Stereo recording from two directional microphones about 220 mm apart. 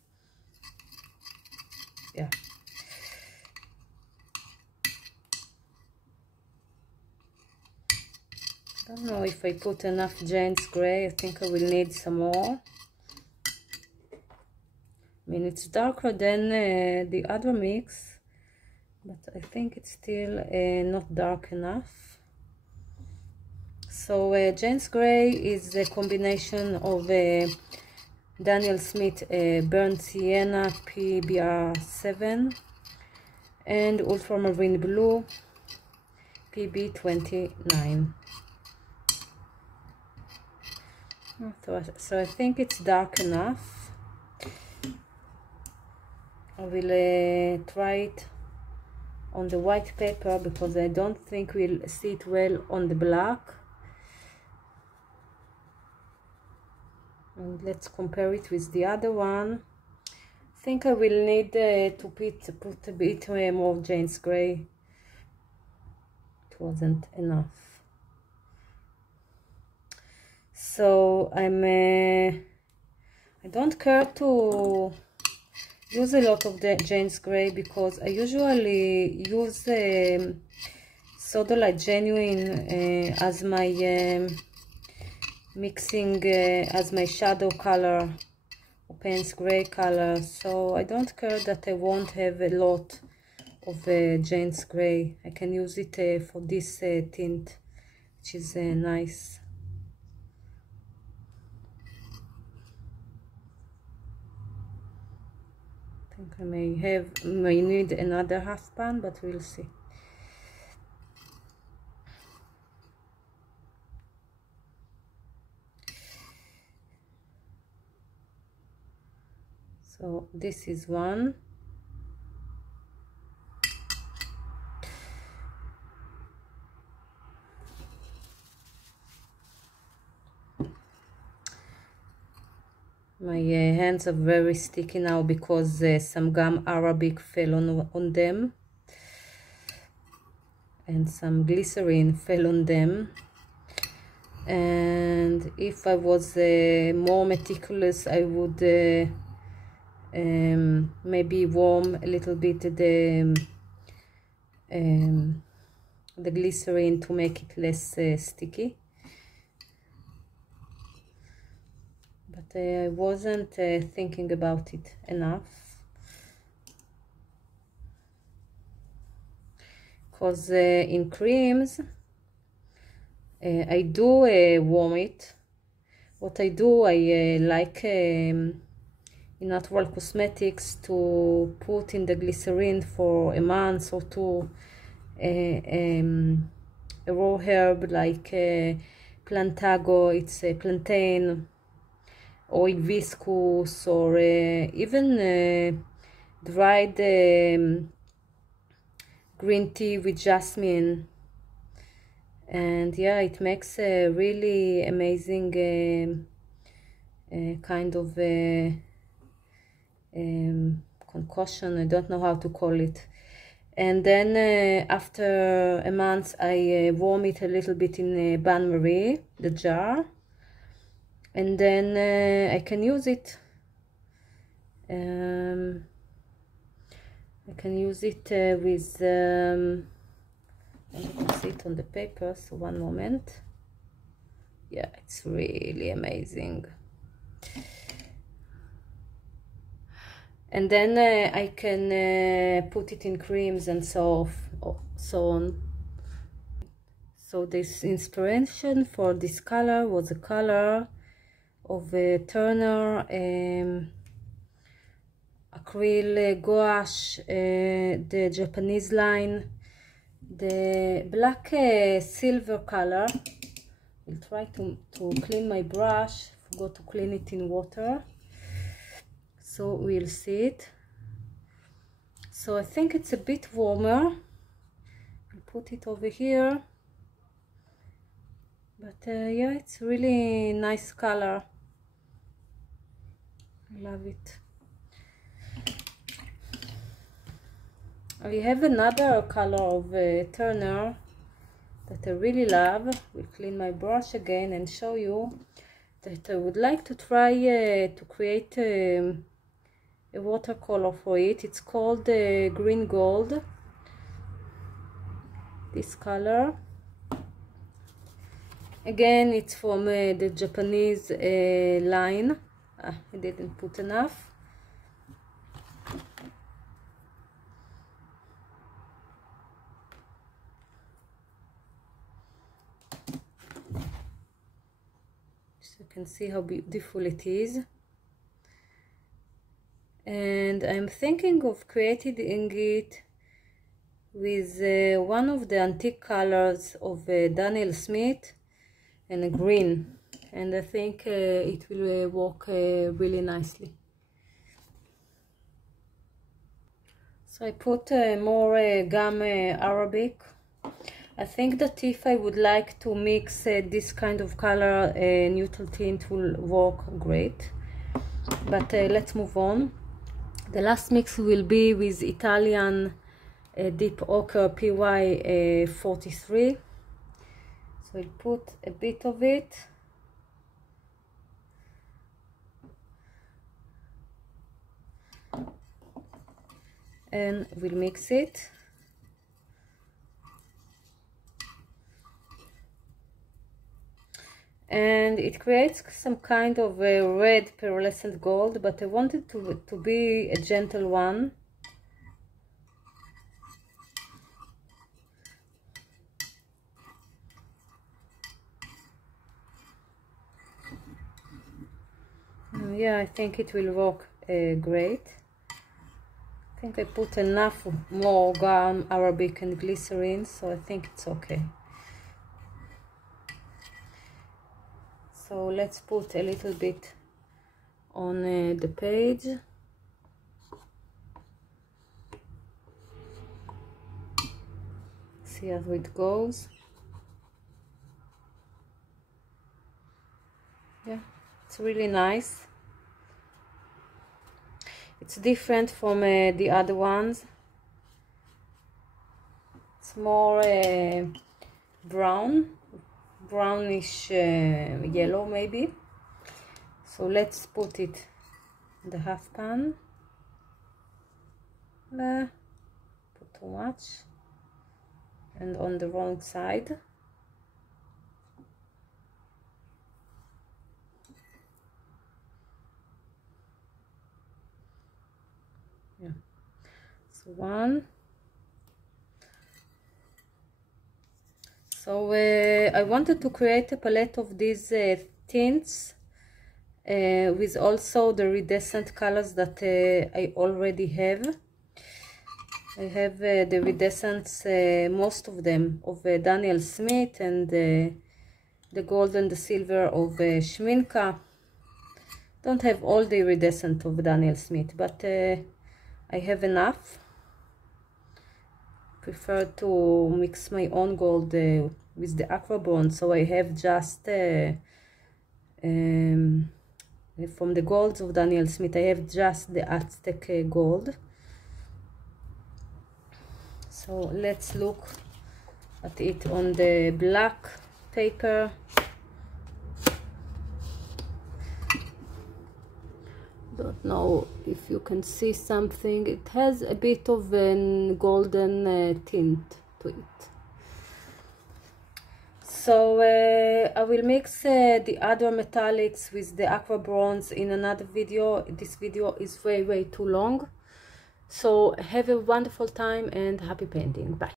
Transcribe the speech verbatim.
Ja. I don't know if I put enough Jane's Gray. I think I will need some more. I mean, it's darker than uh, the other mix, but I think it's still uh, not dark enough. So uh, Jane's Gray is a combination of uh, Daniel Smith uh, Burnt Sienna P B R seven and Ultramarine Blue P B twenty-nine. So I think it's dark enough. I will uh, try it on the white paper because I don't think we'll see it well on the black. And let's compare it with the other one. I think I will need uh, to put, put a bit uh, more Jane's Gray. It wasn't enough. So I'm uh, I don't care to use a lot of the Jane's Gray because I usually use um, Sodalite Genuine uh, as my um, mixing uh, as my shadow color or Payne's Gray color, so I don't care that I won't have a lot of uh, Jane's Gray. I can use it uh, for this uh, tint, which is uh, nice. I think I may have may need another half pan, but we'll see. So this is one. My uh, hands are very sticky now because uh, some gum Arabic fell on, on them and some glycerin fell on them. And if I was uh, more meticulous, I would uh, um, maybe warm a little bit the, um, the glycerin to make it less uh, sticky. But uh, I wasn't uh, thinking about it enough, because uh, in creams uh, I do uh, warm it. What I do, I uh, like um, in Natural Cosmetics to put in the glycerin for a month or two uh, um, a raw herb like uh, Plantago, it's a plantain, or hibiscus, or uh, even uh, dried um, green tea with jasmine. And yeah, it makes a really amazing uh, uh, kind of uh, um, concoction. I don't know how to call it. And then uh, after a month I uh, warm it a little bit in uh, bain-marie, the jar. And then uh, I can use it. Um, I can use it uh, with. Um, you can see it on the paper. So one moment. Yeah, it's really amazing. And then uh, I can uh, put it in creams and so so on. So this inspiration for this color was a color of a Turner um, acrylic gouache, uh, the Japanese line, the black uh, silver color. I'll try to, to clean my brush. Forgot to clean it in water, so we'll see it. So I think it's a bit warmer. I'll put it over here. but uh, yeah, it's really nice color. I love it. I have another color of uh, Turner that I really love. We'll clean my brush again and show you that I would like to try uh, to create um, a watercolor for it. It's called uh, Green Gold, this color. Again, it's from uh, the Japanese uh, line. ah, I didn't put enough. You can see how beautiful it is, and I'm thinking of creating it with uh, one of the antique colors of uh, Daniel Smith and a green, and I think uh, it will uh, work uh, really nicely. So I put uh, more uh, gum uh, Arabic. I think that if I would like to mix uh, this kind of color, uh, neutral tint will work great. But uh, let's move on. The last mix will be with Italian uh, Deep Ochre P Y forty-three. So I'll put a bit of it. And we'll mix it. And it creates some kind of a red pearlescent gold, but I wanted to, to be a gentle one. Uh, yeah, I think it will work uh, great. I think I put enough more gum Arabic and glycerin, so I think it's okay. So let's put a little bit on uh, the page. See how it goes. Yeah, it's really nice. It's different from uh, the other ones. It's more uh, brown. brownish uh, yellow maybe. So let's put it in the half pan. Uh, put too much and on the wrong side. Yeah, so one. So uh, I wanted to create a palette of these uh, tints uh, with also the iridescent colors that uh, I already have. I have uh, the iridescents, uh, most of them, of uh, Daniel Smith, and uh, the gold and the silver of uh, Schmincke. Don't have all the iridescent of Daniel Smith, but uh, I have enough. Prefer to mix my own gold uh, with the aqua bond, so I have just uh, um, from the golds of Daniel Smith, I have just the Aztec uh, gold. So let's look at it on the black paper. Don't know if you can see something. It has a bit of a golden uh, tint to it. So uh, I will mix uh, the other metallics with the aqua bronze in another video. This video is way way too long. So have a wonderful time and happy painting. Bye.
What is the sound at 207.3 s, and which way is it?
Speech, centre (ahead or behind).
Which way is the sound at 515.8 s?
5° left (ahead or behind).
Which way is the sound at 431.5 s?
Centre (ahead or behind).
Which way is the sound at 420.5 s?
10° left (ahead or behind).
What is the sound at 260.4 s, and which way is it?
Speech, 15° right (ahead or behind).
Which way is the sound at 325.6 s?
Centre (ahead or behind).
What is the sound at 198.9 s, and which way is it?
Speech, centre (ahead or behind).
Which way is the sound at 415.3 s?
5° right (ahead or behind).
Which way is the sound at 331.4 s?
Centre (ahead or behind).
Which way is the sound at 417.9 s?
Centre (ahead or behind).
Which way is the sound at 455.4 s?
5° left (ahead or behind).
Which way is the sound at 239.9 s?
Centre (ahead or behind).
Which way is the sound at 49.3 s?
5° right (ahead or behind).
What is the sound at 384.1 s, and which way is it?
Speech, 5° right (ahead or behind).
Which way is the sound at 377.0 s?
5° right (ahead or behind).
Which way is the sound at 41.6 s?
Centre (ahead or behind).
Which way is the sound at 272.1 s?
Centre (ahead or behind).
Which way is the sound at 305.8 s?
5° right (ahead or behind).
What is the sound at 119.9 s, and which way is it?
Speech, centre (ahead or behind).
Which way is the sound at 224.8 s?
5° right (ahead or behind).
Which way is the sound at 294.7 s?
Centre (ahead or behind).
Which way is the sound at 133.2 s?
Centre (ahead or behind).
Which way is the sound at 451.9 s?
10° left (ahead or behind).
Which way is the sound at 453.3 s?
10° left (ahead or behind).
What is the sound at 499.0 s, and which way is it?
Speech, centre (ahead or behind).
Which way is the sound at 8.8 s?
5° left (ahead or behind).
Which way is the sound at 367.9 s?
5° left (ahead or behind).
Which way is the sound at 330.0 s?
Centre (ahead or behind).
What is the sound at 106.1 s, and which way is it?
Speech, centre (ahead or behind).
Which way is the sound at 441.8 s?
Centre (ahead or behind).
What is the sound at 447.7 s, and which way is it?
Speech, 10° left (ahead or behind).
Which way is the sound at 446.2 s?
5° left (ahead or behind).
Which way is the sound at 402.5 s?
5° right (ahead or behind).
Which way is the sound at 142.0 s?
Centre (ahead or behind).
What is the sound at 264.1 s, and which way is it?
Speech, 20° right (ahead or behind).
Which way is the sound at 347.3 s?
Centre (ahead or behind).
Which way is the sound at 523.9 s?
20° right (ahead or behind).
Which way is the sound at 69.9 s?
5° left (ahead or behind).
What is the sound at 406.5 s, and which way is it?
Speech, 10° right (ahead or behind).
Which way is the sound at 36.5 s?
Centre (ahead or behind).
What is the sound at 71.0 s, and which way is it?
Mantra, 10° left (ahead or behind).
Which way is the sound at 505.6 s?
Centre (ahead or behind).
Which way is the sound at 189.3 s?
Centre (ahead or behind).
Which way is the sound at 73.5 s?
Centre (ahead or behind).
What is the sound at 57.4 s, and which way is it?
Speech, centre (ahead or behind).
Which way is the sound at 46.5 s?
Centre (ahead or behind).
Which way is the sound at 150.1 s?
Centre (ahead or behind).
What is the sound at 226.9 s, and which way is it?
Speech, centre (ahead or behind).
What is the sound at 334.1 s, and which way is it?
A woman's voice, 5° right (ahead or behind).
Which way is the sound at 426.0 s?
Centre (ahead or behind).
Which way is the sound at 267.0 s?
Centre (ahead or behind).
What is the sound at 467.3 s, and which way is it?
Speech, 5° left (ahead or behind).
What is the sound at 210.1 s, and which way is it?
Speech, centre (ahead or behind).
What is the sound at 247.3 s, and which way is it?
A woman's voice, 5° right (ahead or behind).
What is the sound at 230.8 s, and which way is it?
Speech, 25° right (ahead or behind).